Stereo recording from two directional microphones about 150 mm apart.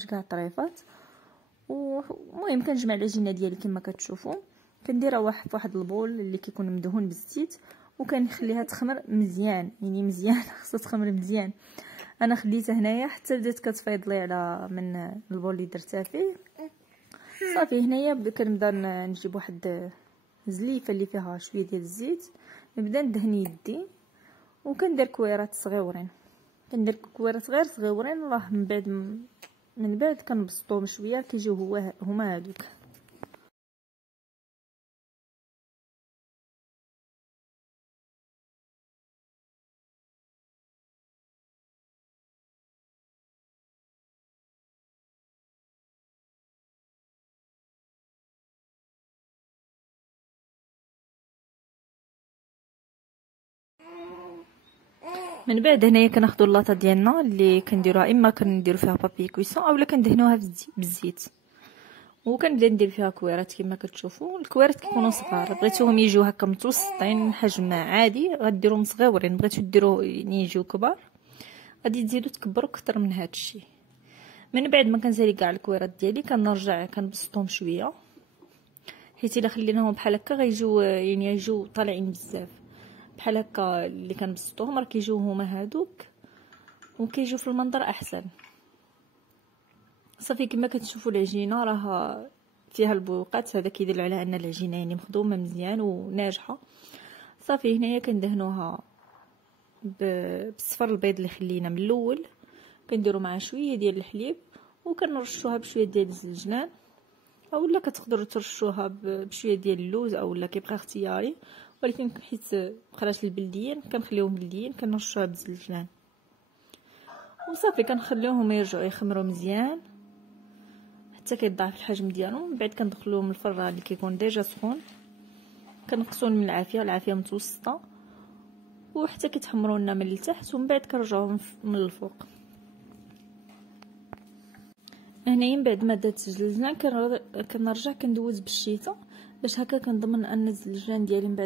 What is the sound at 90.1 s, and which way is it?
Speech, 40° right (ahead or behind).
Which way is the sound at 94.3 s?
55° right (ahead or behind).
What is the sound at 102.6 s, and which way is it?
A woman's voice, 40° right (ahead or behind).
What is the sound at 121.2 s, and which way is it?
A woman's voice, 50° right (ahead or behind).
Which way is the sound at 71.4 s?
55° right (ahead or behind).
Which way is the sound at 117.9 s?
45° right (ahead or behind).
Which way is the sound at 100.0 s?
55° right (ahead or behind).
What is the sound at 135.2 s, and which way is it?
A woman's voice, 45° right (ahead or behind).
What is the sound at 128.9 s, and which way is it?
A woman's voice, 45° right (ahead or behind).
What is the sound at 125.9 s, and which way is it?
A woman's voice, 45° right (ahead or behind).